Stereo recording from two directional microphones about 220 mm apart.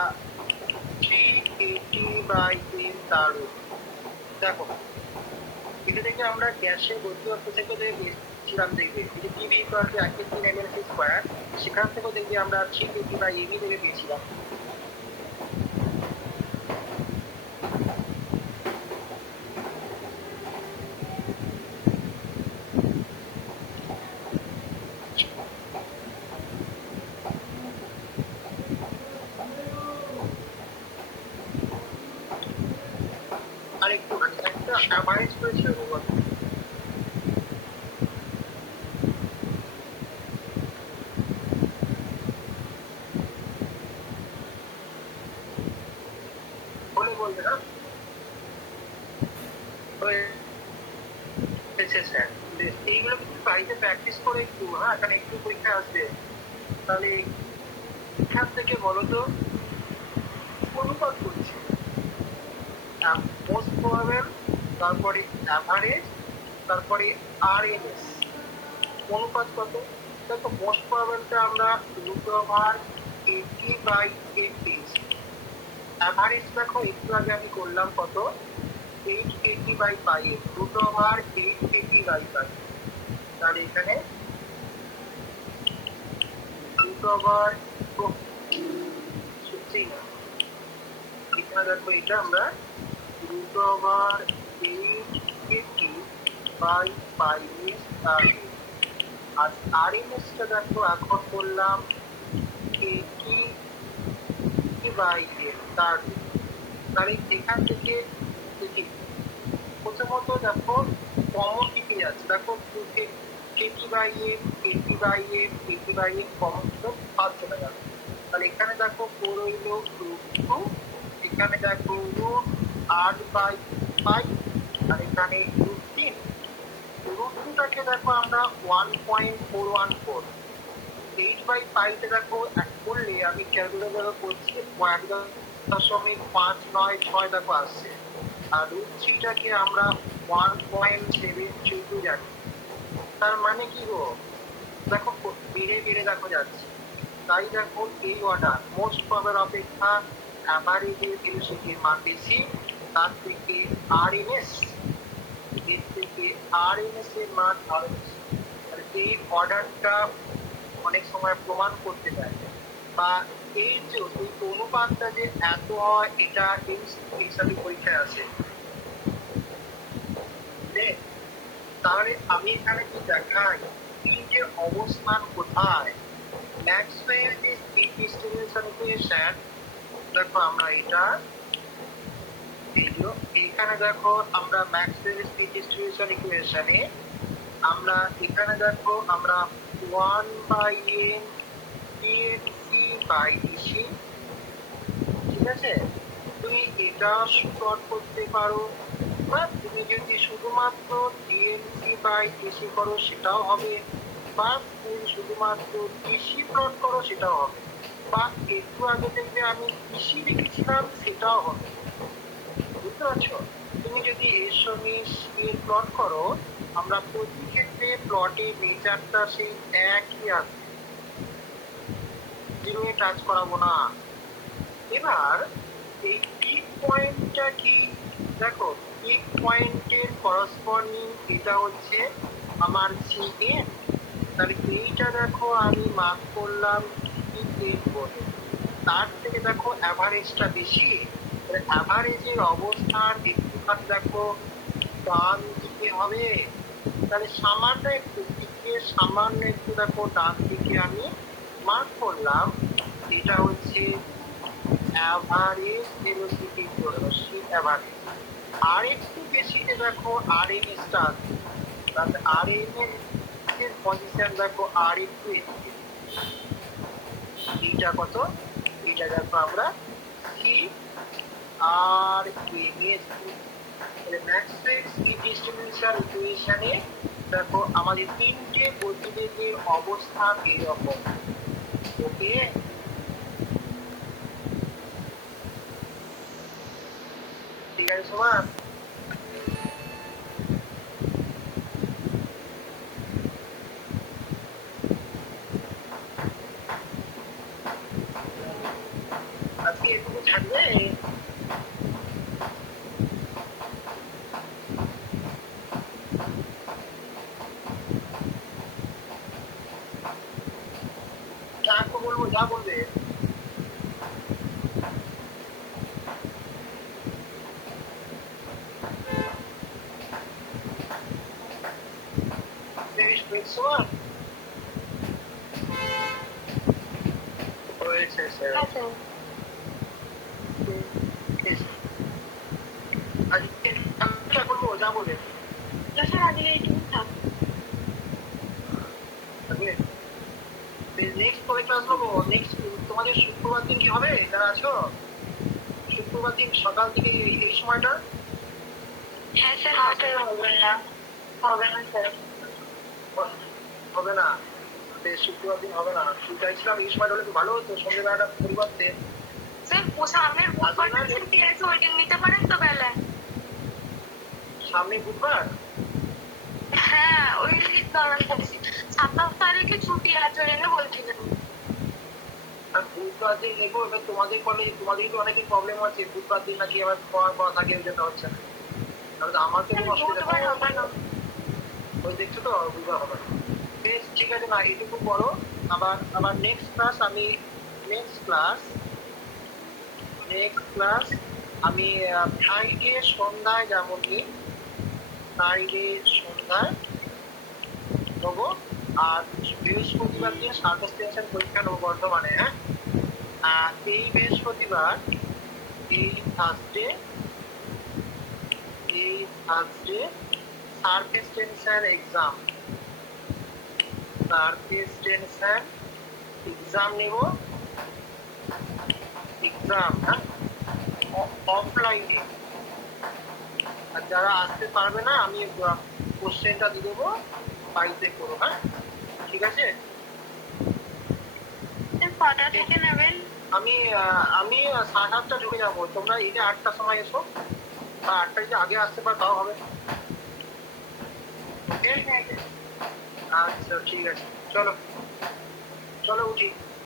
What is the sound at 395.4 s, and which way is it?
Speech, 15° left (ahead or behind).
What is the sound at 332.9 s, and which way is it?
Music, 15° left (ahead or behind).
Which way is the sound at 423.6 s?
15° left (ahead or behind).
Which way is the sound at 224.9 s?
15° left (ahead or behind).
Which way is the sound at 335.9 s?
15° left (ahead or behind).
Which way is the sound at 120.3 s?
15° left (ahead or behind).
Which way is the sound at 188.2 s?
15° left (ahead or behind).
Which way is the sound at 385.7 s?
15° left (ahead or behind).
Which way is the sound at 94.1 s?
15° left (ahead or behind).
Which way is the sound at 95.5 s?
15° left (ahead or behind).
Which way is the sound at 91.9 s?
15° left (ahead or behind).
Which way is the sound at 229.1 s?
15° left (ahead or behind).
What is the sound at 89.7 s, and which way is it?
Speech, 15° left (ahead or behind).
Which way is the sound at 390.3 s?
15° left (ahead or behind).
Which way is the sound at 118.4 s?
15° left (ahead or behind).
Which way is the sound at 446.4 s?
15° left (ahead or behind).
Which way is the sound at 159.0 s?
15° left (ahead or behind).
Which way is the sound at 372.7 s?
15° left (ahead or behind).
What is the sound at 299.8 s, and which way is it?
Music, 15° left (ahead or behind).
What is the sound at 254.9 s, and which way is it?
Speech, 15° left (ahead or behind).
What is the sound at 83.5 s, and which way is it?
Speech, 15° left (ahead or behind).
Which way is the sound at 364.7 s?
15° left (ahead or behind).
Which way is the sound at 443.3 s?
15° left (ahead or behind).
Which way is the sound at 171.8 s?
15° left (ahead or behind).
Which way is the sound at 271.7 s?
15° left (ahead or behind).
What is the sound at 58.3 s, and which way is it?
Speech, 15° left (ahead or behind).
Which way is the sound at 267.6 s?
15° left (ahead or behind).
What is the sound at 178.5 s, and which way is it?
Speech, 15° left (ahead or behind).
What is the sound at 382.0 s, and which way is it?
Speech, 15° left (ahead or behind).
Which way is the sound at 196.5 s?
15° left (ahead or behind).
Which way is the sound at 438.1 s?
15° left (ahead or behind).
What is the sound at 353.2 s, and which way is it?
Speech, 15° left (ahead or behind).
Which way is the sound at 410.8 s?
15° left (ahead or behind).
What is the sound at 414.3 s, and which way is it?
Speech, 15° left (ahead or behind).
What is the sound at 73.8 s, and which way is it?
Speech, 15° left (ahead or behind).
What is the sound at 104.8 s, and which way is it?
Speech, 15° left (ahead or behind).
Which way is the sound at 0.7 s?
15° left (ahead or behind).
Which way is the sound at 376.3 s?
15° left (ahead or behind).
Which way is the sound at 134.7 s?
10° left (ahead or behind).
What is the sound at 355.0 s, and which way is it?
Speech, 15° left (ahead or behind).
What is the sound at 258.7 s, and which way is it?
Speech, 15° left (ahead or behind).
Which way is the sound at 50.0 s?
15° left (ahead or behind).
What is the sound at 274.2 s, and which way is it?
Speech, 15° left (ahead or behind).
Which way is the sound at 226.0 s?
15° left (ahead or behind).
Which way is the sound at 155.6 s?
15° left (ahead or behind).